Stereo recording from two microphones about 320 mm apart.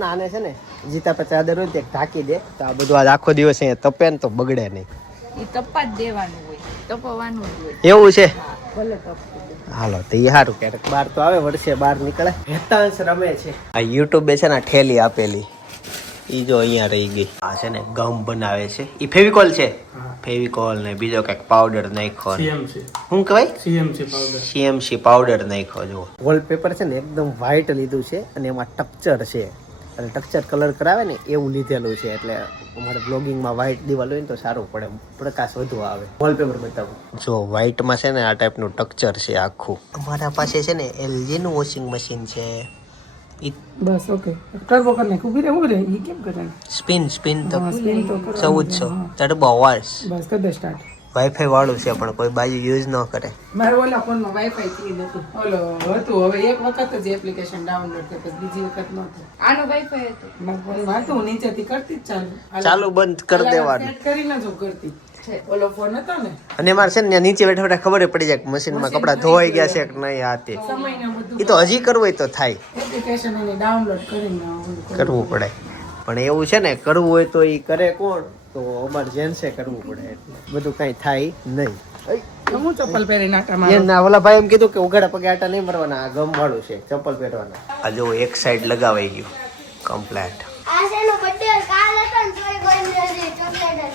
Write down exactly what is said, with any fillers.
આને છે ને જીતા પછી ચાદર હોય તે ઢાંકી દે તો આ બધું આજ આખો દિવસ અહીંયા તપે ને તો બગડે નહીં. ઈ તપવા જ દેવાનું હોય, તપવાનું જ હોય. એવું છે? ભલે તપતું. હાલો તો ઈ સારું, ક્યારેક બહાર તો આવે, વર્ષે બહાર નીકળે. હેતાંશ રમે છે. આ યુટ્યુબે છે ને ઠેલી આપેલી, ઈ જો અહીંયા રહી ગઈ. આ છે ને ગમ બનાવે છે. ઈ ફેવિકોલ છે? ફેવિકોલ ને બીજો કઈક પાવડર નાખ્યો. સીએમસી. શું કહેવાય? CMC powder. સીએમસી પાવડર નાખ્યો. જો વોલપેપર છે ને એકદમ વ્હાઈટ લીધું છે અને એમાં ટક્ચર છે, અને ટક્ચર કલર કરાવે ને એવું લીધેલું છે, એટલે અમારે બ્લોગિંગમાં વ્હાઈટ દિવાલ હોય ને તો સારું પડે, પ્રકાશ વધુ આવે. વોલપેપર બતાવું. જો વ્હાઈટમાં છે ને આ ટાઈપનું ટક્ચર છે આખું. અમારા પાસે છે ને એલજી નું વોશિંગ મશીન છે. બસ ઓકે. ટર્બો કરને ઉભી રહે, ઉભી રહે. ઈ કેમ કરે? સ્પિન સ્પિન તો ચૌદસો ટર્બો વોલ્સ. બસ કર દે સ્ટાર્ટ. વાઈફાઈ વાળું છે પણ કોઈ બાજુ યુઝ ન કરે. મારા ઓલા ફોનમાં વાઈફાઈ થી નથી, ઓલો હતું. હવે એક વખત જ એપ્લિકેશન ડાઉનલોડ કરી, પછી બીજી વખત નહોતું. આનો વાઈફાઈ હતો મારા ફોનમાં, તો હું નીચેથી કરતી જ ચાલુ ચાલુ બંધ કરી દેવાનું. સેટ કરીને જ કરતી છે. ઓલો ફોન હતો ને, અને મારે છે ને નીચે બેઠા બેઠા ખબર પડી જાય કે મશીનમાં કપડા ધોવાઈ ગયા છે કે નહીં. આ તે સમયના બધું એ તો હજી કરવું હોય તો થાય, એપ્લિકેશન એને ડાઉનલોડ કરીને કરવું પડે. પણ એવું છે ને કરવું હોય તો એ કરે કોણ? તો અમારે જેન્ટ્સે કરવું પડે, એટલે બધું કઈ થાય નહીં. હું ચપ્પલ પહેરીને આટા મારું. ના ઓલા ભાઈ એમ કીધું કે ઉઘાડા પગે આટા નહીં મારવાના, આ ગમ વાળું છે, ચપ્પલ પહેરવાના. આ જો એક સાઈડ લગાવાઈ ગયું કમ્પ્લીટ.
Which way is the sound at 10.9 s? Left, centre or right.
Centre.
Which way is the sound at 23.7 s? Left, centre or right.
Centre.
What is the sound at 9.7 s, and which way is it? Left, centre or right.
Speech, centre.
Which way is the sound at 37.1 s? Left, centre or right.
Centre.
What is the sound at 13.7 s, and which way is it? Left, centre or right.
Speech, centre.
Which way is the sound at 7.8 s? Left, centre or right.
Centre.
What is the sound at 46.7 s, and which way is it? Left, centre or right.
Speech, centre.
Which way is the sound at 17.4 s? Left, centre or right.
Centre.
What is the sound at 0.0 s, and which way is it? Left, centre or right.
Speech, centre.